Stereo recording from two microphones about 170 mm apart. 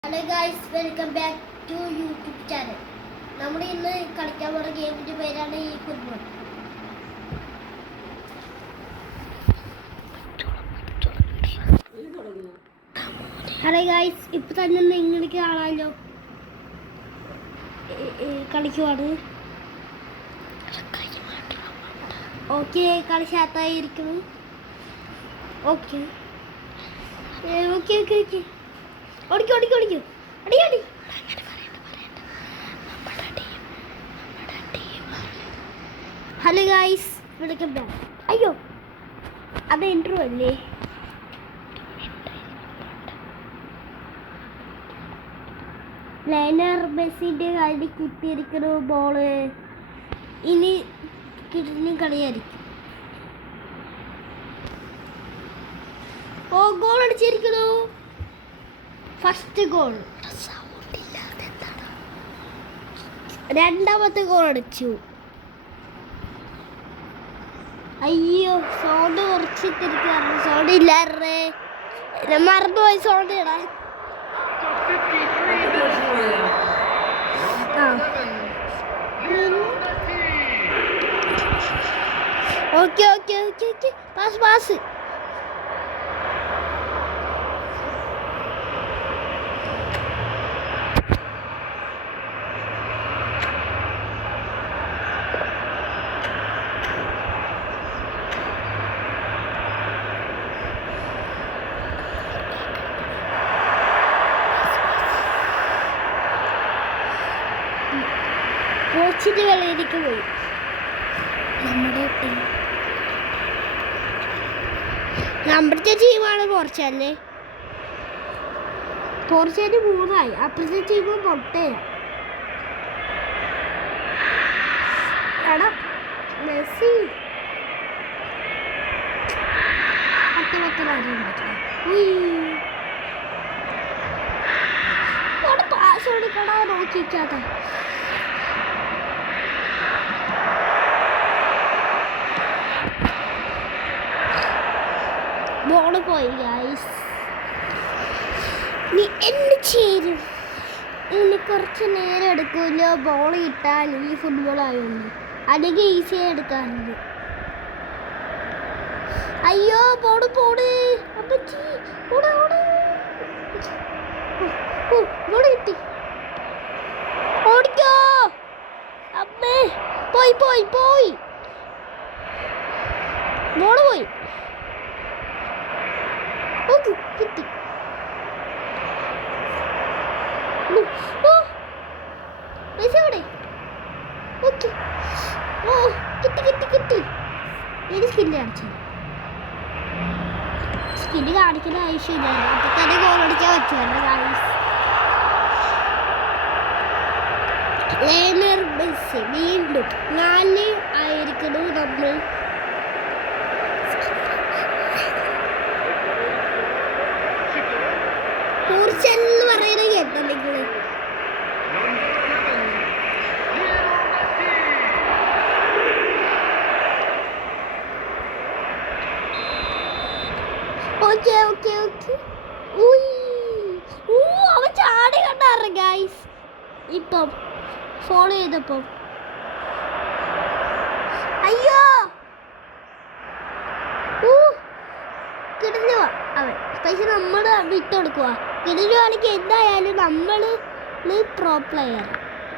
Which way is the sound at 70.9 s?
90° right.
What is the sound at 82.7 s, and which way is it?
A child's voice, 90° right.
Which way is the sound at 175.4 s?
40° right (ahead or behind).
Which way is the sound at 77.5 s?
60° right (ahead or behind).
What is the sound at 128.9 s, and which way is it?
Vehicle, 60° right (ahead or behind).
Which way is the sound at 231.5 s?
75° right (ahead or behind).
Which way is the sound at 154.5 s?
65° right (ahead or behind).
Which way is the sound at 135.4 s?
65° right (ahead or behind).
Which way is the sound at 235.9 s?
75° right (ahead or behind).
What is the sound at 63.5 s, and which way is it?
A woman's voice, 60° right (ahead or behind).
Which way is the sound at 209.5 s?
70° right (ahead or behind).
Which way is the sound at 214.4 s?
45° right (ahead or behind).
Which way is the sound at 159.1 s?
70° right (ahead or behind).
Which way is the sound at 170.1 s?
80° right.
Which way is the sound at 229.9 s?
5° right (ahead or behind).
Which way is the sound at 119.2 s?
60° right (ahead or behind).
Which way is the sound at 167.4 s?
85° right.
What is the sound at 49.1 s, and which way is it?
A woman's voice, 65° right (ahead or behind).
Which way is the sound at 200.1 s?
65° right (ahead or behind).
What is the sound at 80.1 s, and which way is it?
Vehicle, 50° right (ahead or behind).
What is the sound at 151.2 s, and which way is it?
Speech, 75° right (ahead or behind).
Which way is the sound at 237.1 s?
70° right (ahead or behind).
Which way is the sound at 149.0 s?
45° right (ahead or behind).